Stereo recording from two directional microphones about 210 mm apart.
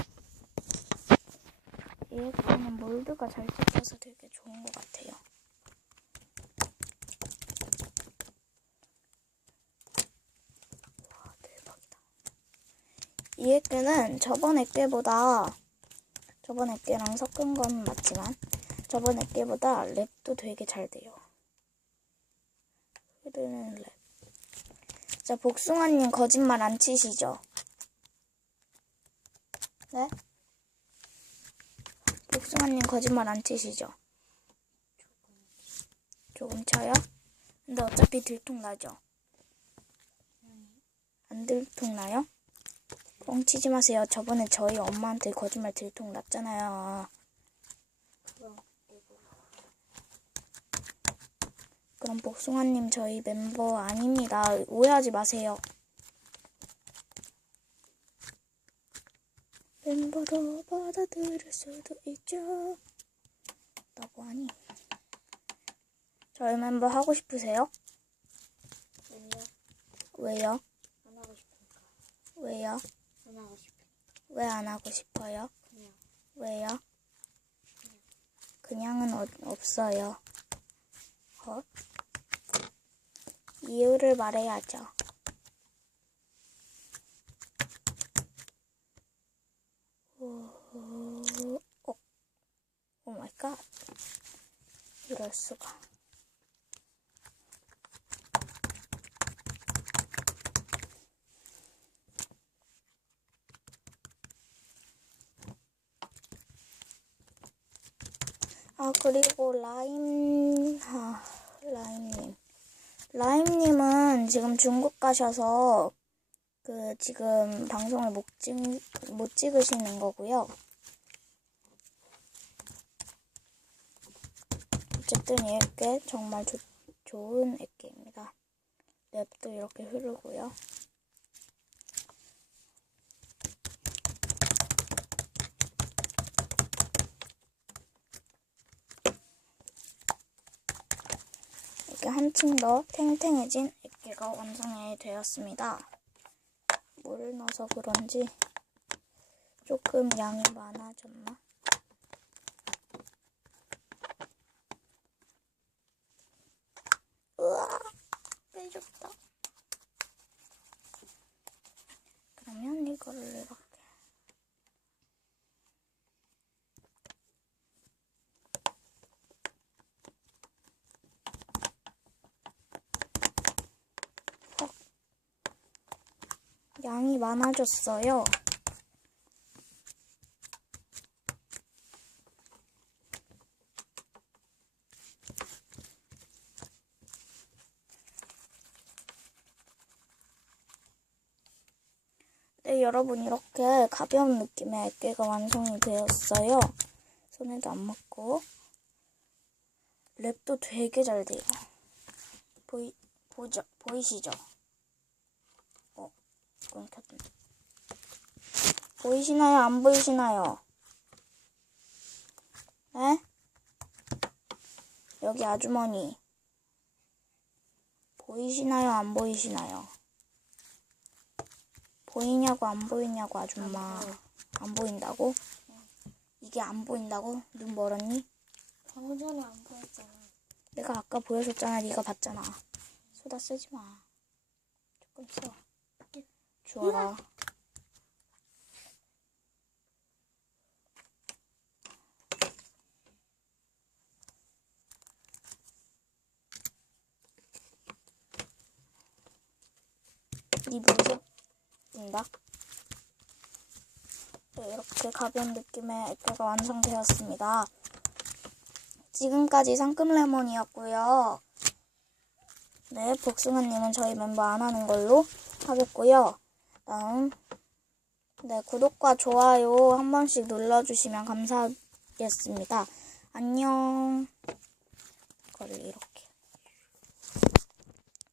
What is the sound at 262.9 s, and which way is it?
Speech, centre (ahead or behind).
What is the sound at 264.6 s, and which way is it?
Speech, 15° right (ahead or behind).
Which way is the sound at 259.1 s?
Centre (ahead or behind).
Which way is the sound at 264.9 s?
Centre (ahead or behind).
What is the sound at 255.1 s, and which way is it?
Speech, centre (ahead or behind).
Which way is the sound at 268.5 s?
Centre (ahead or behind).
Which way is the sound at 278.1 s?
15° right (ahead or behind).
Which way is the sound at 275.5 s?
Centre (ahead or behind).